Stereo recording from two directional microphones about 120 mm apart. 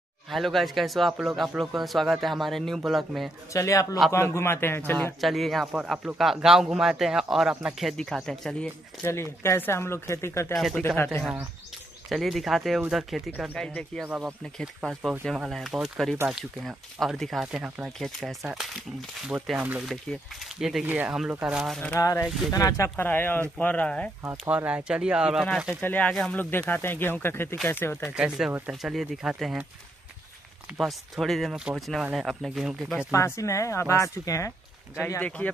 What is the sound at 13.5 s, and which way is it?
A man's voice, 10° left (ahead or behind).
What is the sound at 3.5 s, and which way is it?
Speech, 25° left (ahead or behind).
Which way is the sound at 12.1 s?
Centre (ahead or behind).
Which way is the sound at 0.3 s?
Centre (ahead or behind).